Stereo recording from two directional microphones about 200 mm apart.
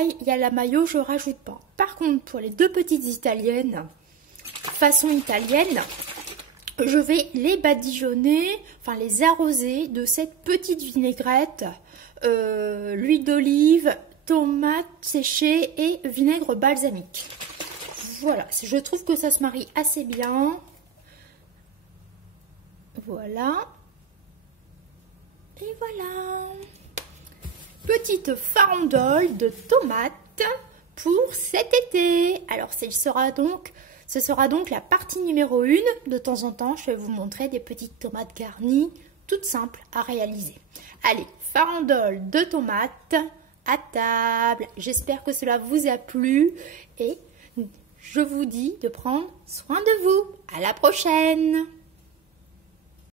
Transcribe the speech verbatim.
il y a la maillot, je rajoute pas. Par contre, pour les deux petites italiennes, façon italienne, je vais les badigeonner, enfin les arroser de cette petite vinaigrette, euh, l'huile d'olive, tomate séchée et vinaigre balsamique. Voilà, je trouve que ça se marie assez bien. Voilà. Et voilà. Petite farandole de tomates pour cet été. Alors, ce sera donc, ce sera donc la partie numéro une. De temps en temps, je vais vous montrer des petites tomates garnies, toutes simples à réaliser. Allez, farandole de tomates à table. J'espère que cela vous a plu et je vous dis de prendre soin de vous. À la prochaine!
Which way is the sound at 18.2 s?
40° right (ahead or behind).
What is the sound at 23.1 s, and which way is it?
Speech, 50° right (ahead or behind).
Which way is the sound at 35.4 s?
45° right (ahead or behind).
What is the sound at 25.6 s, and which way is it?
A woman's voice, 45° right (ahead or behind).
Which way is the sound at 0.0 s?
45° right (ahead or behind).